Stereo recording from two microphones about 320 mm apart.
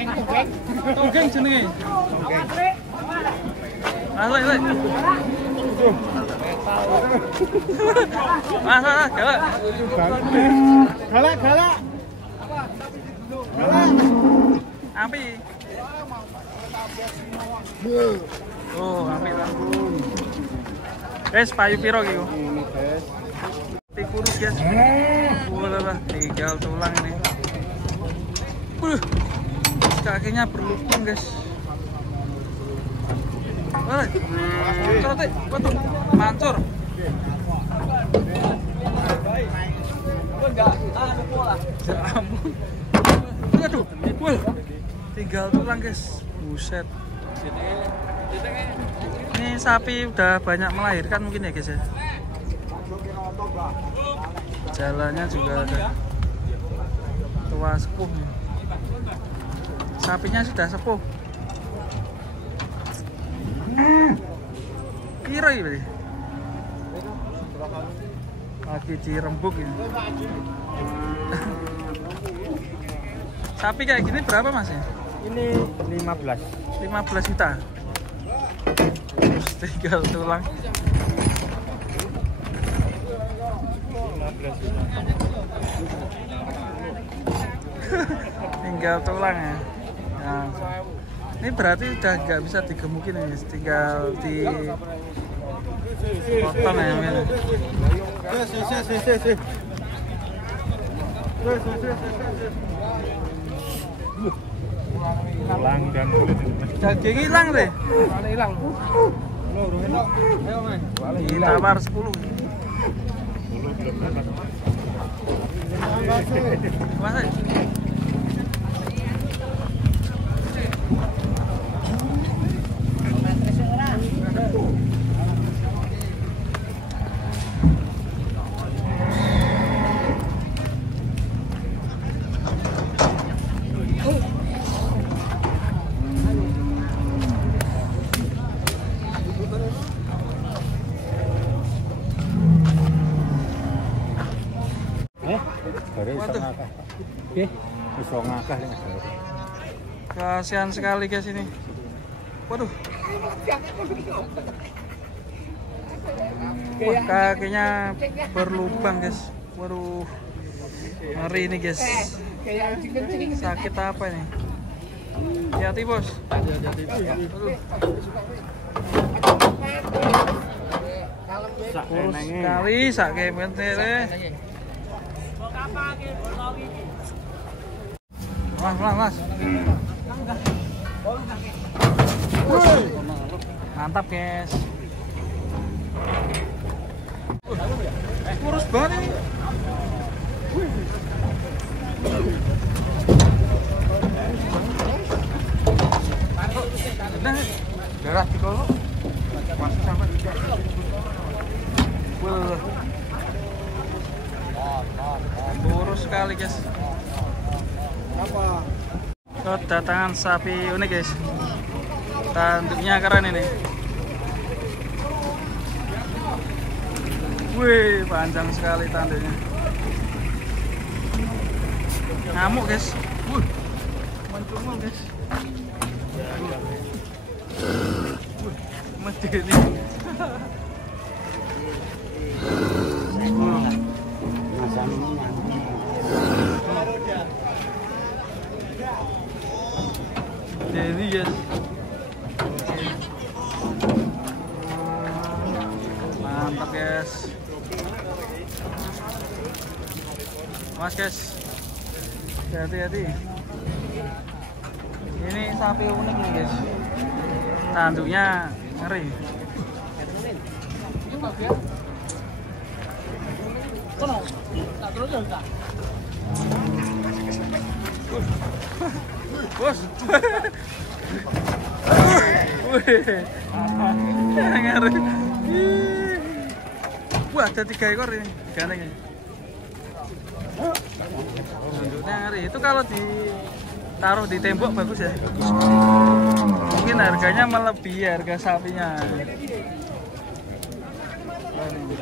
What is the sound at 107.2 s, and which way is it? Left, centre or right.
Speech, centre.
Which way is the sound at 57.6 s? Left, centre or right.
Centre.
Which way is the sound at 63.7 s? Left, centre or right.
Left.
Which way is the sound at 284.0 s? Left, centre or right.
Centre.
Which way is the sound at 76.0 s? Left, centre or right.
Centre.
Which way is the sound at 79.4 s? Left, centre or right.
Centre.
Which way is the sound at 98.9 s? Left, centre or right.
Right.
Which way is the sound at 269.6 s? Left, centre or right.
Centre.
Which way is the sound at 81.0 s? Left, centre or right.
Right.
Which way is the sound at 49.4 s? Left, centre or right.
Centre.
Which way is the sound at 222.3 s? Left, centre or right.
Centre.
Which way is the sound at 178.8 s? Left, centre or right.
Centre.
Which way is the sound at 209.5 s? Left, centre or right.
Centre.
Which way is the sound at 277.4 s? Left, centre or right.
Centre.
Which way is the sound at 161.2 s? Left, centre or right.
Centre.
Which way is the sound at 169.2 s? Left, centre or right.
Centre.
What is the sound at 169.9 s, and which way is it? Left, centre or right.
Mechanisms, centre.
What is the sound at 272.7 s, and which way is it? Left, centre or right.
Speech, centre.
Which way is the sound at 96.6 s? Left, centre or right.
Centre.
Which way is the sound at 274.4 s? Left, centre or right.
Centre.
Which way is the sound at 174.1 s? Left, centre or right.
Left.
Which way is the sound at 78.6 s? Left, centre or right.
Right.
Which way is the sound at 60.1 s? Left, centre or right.
Centre.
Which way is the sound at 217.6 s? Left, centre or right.
Centre.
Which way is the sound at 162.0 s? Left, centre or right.
Right.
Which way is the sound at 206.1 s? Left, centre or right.
Centre.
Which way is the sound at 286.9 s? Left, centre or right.
Centre.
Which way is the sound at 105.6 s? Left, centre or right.
Right.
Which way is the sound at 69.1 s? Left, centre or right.
Centre.